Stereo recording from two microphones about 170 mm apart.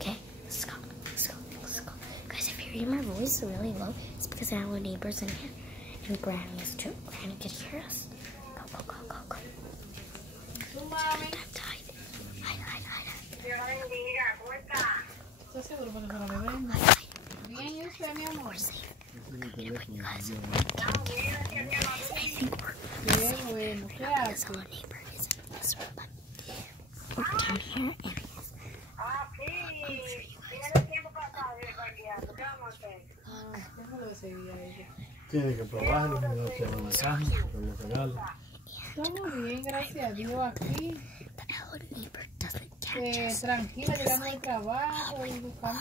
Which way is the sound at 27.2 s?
25° left (ahead or behind).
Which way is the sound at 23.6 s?
15° left (ahead or behind).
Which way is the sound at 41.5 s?
20° left (ahead or behind).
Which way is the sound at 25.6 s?
15° left (ahead or behind).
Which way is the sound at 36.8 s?
10° left (ahead or behind).